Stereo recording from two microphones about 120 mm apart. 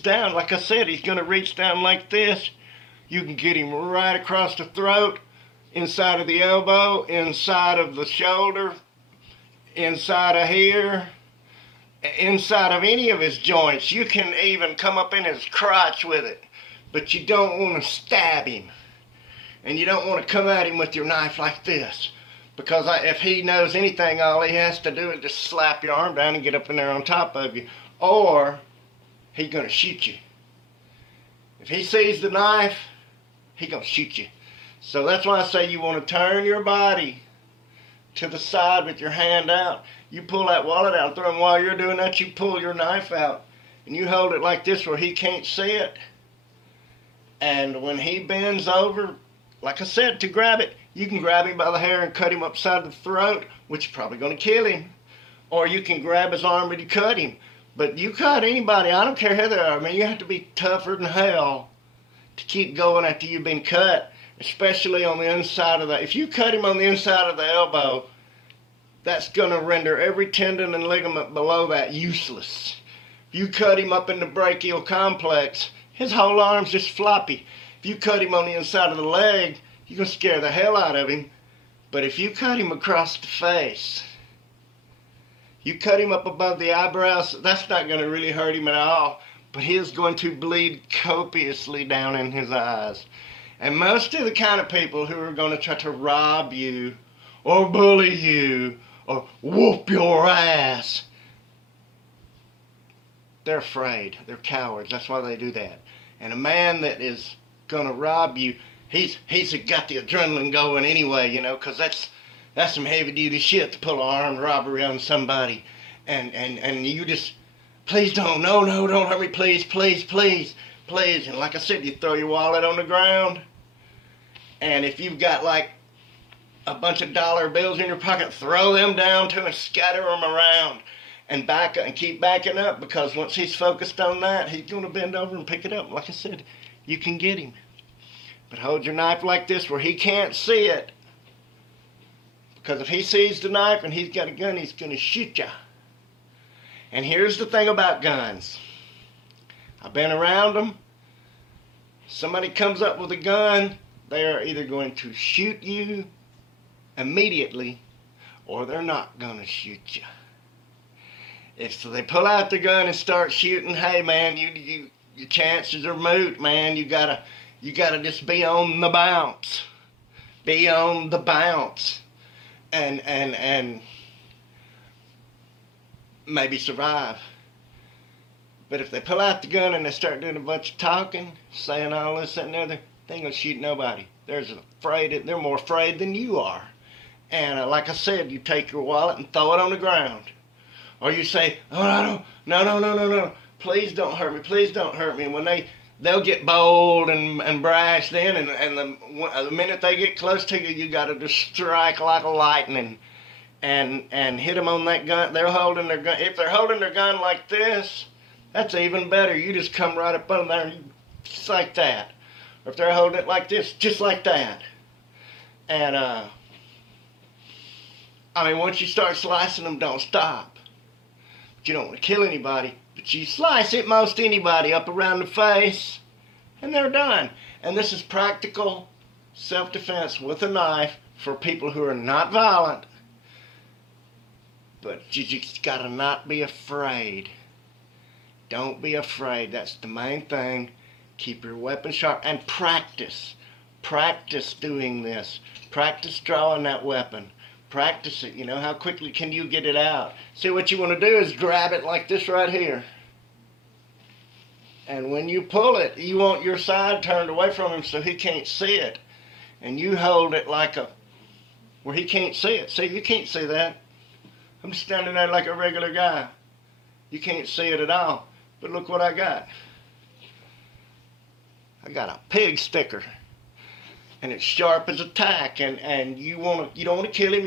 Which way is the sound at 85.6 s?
50° right (ahead or behind).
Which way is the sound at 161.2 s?
45° right (ahead or behind).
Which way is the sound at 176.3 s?
55° right (ahead or behind).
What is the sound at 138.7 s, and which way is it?
Speech, 40° right (ahead or behind).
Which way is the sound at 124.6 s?
40° right (ahead or behind).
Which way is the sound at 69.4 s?
50° right (ahead or behind).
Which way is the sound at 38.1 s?
50° right (ahead or behind).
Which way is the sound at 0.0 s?
40° right (ahead or behind).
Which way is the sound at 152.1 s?
50° right (ahead or behind).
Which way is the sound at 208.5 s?
45° right (ahead or behind).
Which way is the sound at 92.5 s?
40° right (ahead or behind).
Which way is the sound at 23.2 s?
45° right (ahead or behind).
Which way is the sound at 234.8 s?
55° right (ahead or behind).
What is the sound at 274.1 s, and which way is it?
Speech, 50° right (ahead or behind).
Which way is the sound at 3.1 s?
35° right (ahead or behind).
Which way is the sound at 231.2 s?
50° right (ahead or behind).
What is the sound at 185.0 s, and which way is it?
Speech, 50° right (ahead or behind).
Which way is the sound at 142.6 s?
50° right (ahead or behind).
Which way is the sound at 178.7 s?
55° right (ahead or behind).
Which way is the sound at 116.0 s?
50° right (ahead or behind).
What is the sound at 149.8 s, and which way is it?
A man's voice, 50° right (ahead or behind).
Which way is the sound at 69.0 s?
50° right (ahead or behind).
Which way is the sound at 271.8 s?
50° right (ahead or behind).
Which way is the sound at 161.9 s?
50° right (ahead or behind).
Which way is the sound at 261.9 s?
50° right (ahead or behind).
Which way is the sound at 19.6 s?
40° right (ahead or behind).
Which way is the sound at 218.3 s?
45° right (ahead or behind).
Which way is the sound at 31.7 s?
40° right (ahead or behind).